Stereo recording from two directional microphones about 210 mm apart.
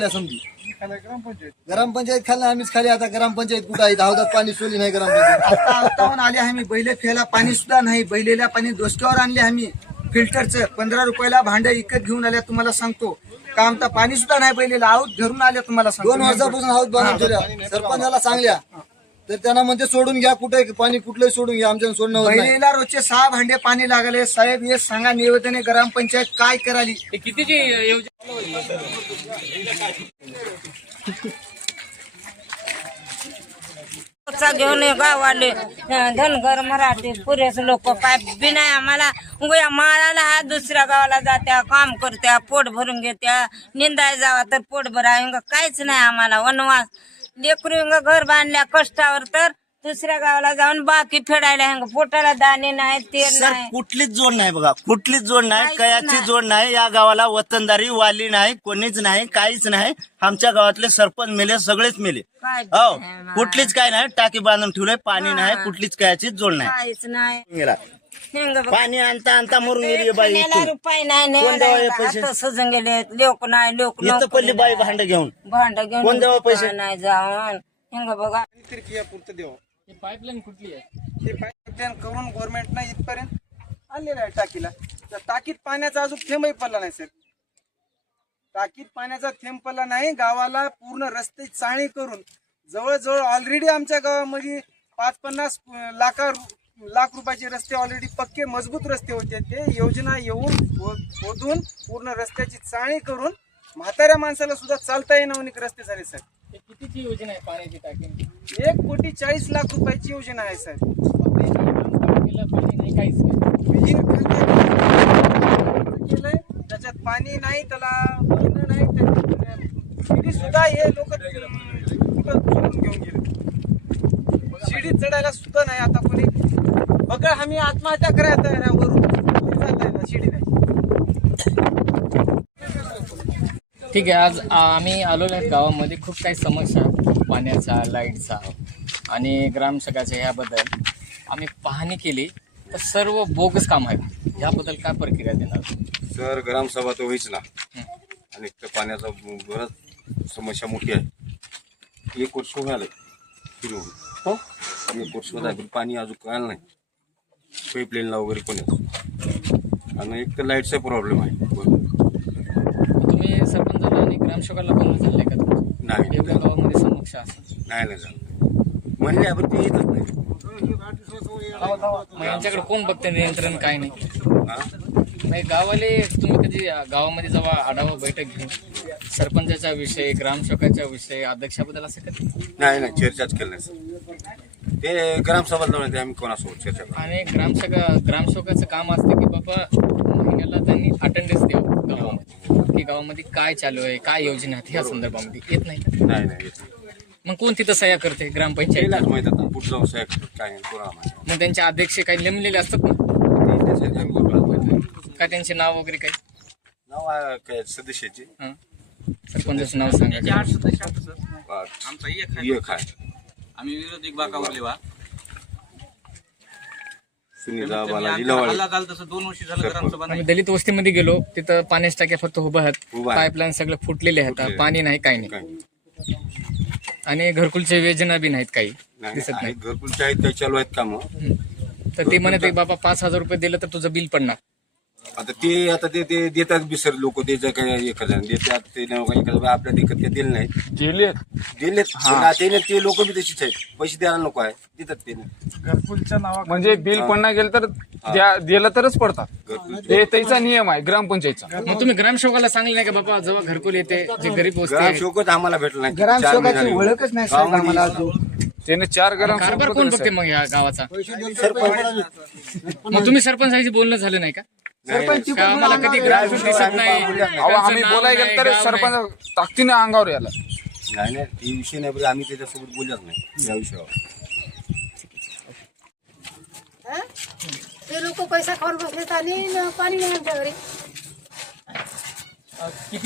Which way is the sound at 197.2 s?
55° right (ahead or behind).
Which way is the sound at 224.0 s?
50° right (ahead or behind).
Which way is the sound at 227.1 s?
60° right (ahead or behind).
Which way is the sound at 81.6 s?
10° left (ahead or behind).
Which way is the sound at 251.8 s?
60° right (ahead or behind).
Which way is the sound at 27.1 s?
55° right (ahead or behind).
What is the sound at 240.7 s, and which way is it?
Speech, 20° left (ahead or behind).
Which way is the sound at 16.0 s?
Centre (ahead or behind).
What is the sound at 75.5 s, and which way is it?
Speech, 15° left (ahead or behind).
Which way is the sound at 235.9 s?
Centre (ahead or behind).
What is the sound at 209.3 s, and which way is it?
Speech, 45° right (ahead or behind).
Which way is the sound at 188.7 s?
50° right (ahead or behind).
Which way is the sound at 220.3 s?
45° right (ahead or behind).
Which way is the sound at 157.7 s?
Centre (ahead or behind).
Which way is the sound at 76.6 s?
10° left (ahead or behind).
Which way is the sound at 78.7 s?
60° right (ahead or behind).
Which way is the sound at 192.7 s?
55° right (ahead or behind).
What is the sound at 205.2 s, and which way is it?
Speech, 50° right (ahead or behind).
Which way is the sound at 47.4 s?
5° left (ahead or behind).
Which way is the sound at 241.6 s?
Centre (ahead or behind).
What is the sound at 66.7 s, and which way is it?
Speech, 15° left (ahead or behind).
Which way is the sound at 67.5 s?
40° left (ahead or behind).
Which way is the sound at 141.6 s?
45° right (ahead or behind).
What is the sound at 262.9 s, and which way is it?
A man's voice, 85° right.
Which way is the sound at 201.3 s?
55° right (ahead or behind).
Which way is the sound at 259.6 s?
90° right.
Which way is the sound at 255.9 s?
25° left (ahead or behind).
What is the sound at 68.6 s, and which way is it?
Speech, 35° left (ahead or behind).